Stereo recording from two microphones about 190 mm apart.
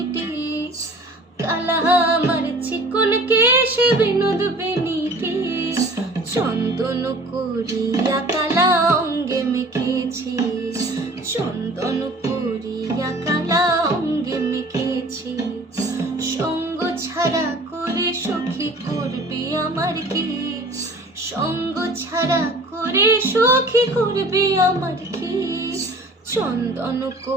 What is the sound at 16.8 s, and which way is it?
Music, 15° right (ahead or behind).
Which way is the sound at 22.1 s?
15° right (ahead or behind).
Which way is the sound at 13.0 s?
15° right (ahead or behind).